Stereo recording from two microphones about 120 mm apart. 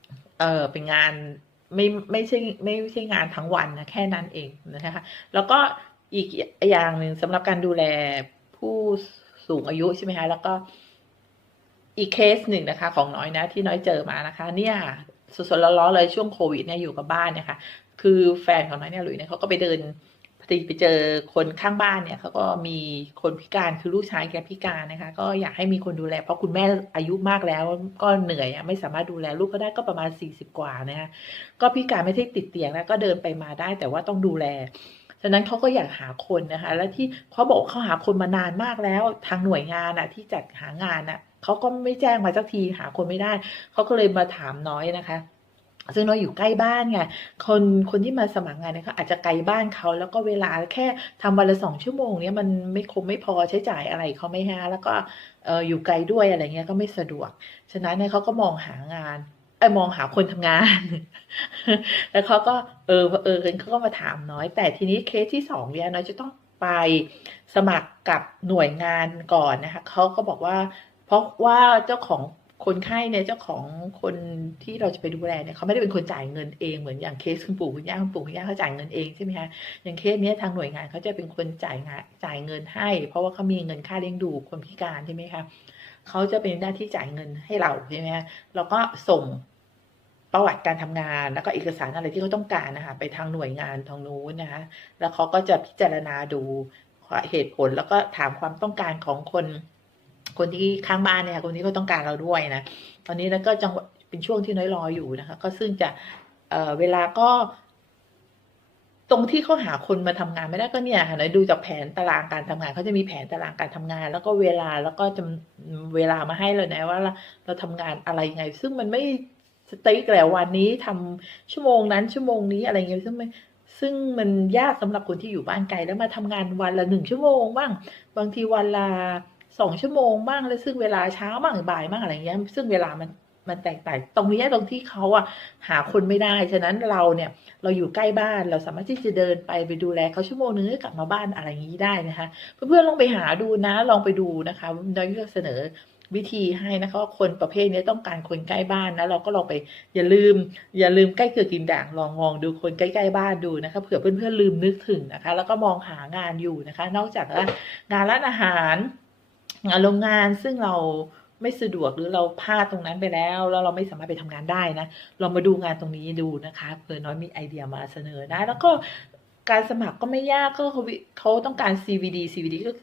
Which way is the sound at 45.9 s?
20° right (ahead or behind).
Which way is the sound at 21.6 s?
15° right (ahead or behind).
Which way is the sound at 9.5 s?
20° right (ahead or behind).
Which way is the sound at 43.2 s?
20° right (ahead or behind).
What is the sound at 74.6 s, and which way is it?
Speech, 20° right (ahead or behind).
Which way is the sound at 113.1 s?
15° right (ahead or behind).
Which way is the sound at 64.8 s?
15° right (ahead or behind).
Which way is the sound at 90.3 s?
15° right (ahead or behind).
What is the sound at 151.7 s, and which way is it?
Speech, 15° right (ahead or behind).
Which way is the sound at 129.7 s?
20° right (ahead or behind).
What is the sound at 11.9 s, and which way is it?
Speech, 15° right (ahead or behind).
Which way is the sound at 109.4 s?
15° right (ahead or behind).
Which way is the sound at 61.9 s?
20° right (ahead or behind).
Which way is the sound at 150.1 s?
55° left (ahead or behind).